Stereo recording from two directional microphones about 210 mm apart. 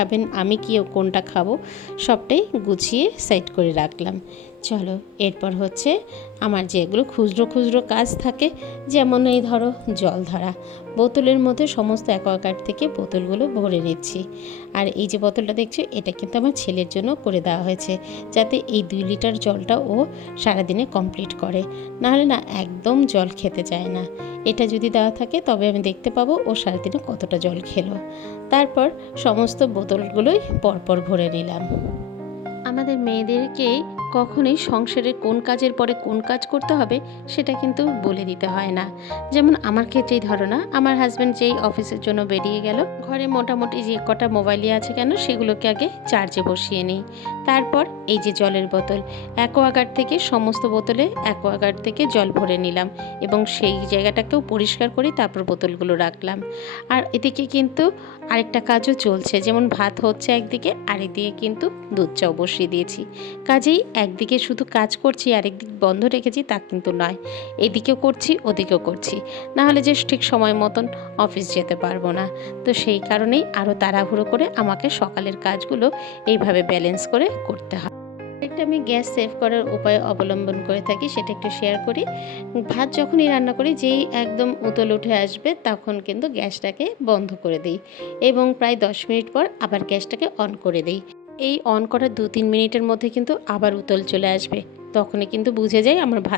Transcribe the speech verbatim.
খাবেন, আমি কি কোনটা খাবো সবটাই গুছিয়ে সাইড করে রাখলাম। চলো এরপর হচ্ছে আমার যেগুলো খুচরো খুচরো কাজ থাকে, যেমন এই ধরো জল ধরা, বোতলের মধ্যে সমস্ত অ্যাকোয়াগার্ড থেকে বোতলগুলো ভরে নিচ্ছি। আর এই যে বোতলটা দেখছো, এটা কিন্তু আমার ছেলের জন্য করে দেওয়া হয়েছে, যাতে এই দুই লিটার জলটা ও সারাদিনে কমপ্লিট করে, নাহলে না একদম জল খেতে চায় না। এটা যদি দেওয়া থাকে তবে আমি দেখতে পাবো ও সারাদিনে কতটা জল খেলো। তারপর সমস্ত বোতলগুলোই পরপর ভরে নিলাম। আমাদের মেয়েদেরকে কখনোই সংসারের কোন কাজের পরে কোন কাজ করতে হবে সেটা কিন্তু বলে দিতে হয় না। যেমন আমার ক্ষেত্রেই ধরো না, আমার হাজব্যান্ড যেই অফিসের জন্য বেরিয়ে গেল, ঘরে মোটামুটি যে কটা মোবাইলই আছে কেন সেগুলোকে আগে চার্জে বসিয়ে নিই। তারপর এই যে জলের বোতল, অ্যাকোয়াগার্ড থেকে সমস্ত বোতলে অ্যাকোয়াগার্ড থেকে জল ভরে নিলাম এবং সেই জায়গাটাকেও পরিষ্কার করে তারপর বোতলগুলো রাখলাম। আর এদিকে কিন্তু আরেকটা কাজও চলছে, যেমন ভাত হচ্ছে একদিকে, আরেকদিকে কিন্তু দুধ চাও বসিয়ে দিয়েছি। কাজেই একদিকে শুধু কাজ করছি আরেকদিক বন্ধ রেখেছি তা কিন্তু নয়, এদিকেও করছি ওদিকেও করছি, নাহলে যে ঠিক সময় মতন অফিস যেতে পারবো না। তো সেই কারণেই আরও তাড়াহুড়ো করে আমাকে সকালের কাজগুলো এইভাবে ব্যালেন্স করে করতে হয়। একটা আমি গ্যাস সেভ করার উপায় অবলম্বন করে থাকি, সেটা একটু শেয়ার করি। ভাত যখনই রান্না করি, যেই একদম উতল উঠে আসবে তখন কিন্তু গ্যাসটাকে বন্ধ করে দিই এবং প্রায় দশ মিনিট পর আবার গ্যাসটাকে অন করে দিই। এই অন করার দু তিন মিনিটের মধ্যে কিন্তু আবার উতল চলে আসবে, তখনই কিন্তু বুঝে যাই আমার ভাত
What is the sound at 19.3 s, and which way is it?
A woman's voice, 35° left (ahead or behind).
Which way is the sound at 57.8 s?
45° left (ahead or behind).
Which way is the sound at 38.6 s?
50° left (ahead or behind).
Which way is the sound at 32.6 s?
50° left (ahead or behind).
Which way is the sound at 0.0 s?
35° left (ahead or behind).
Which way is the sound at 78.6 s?
40° left (ahead or behind).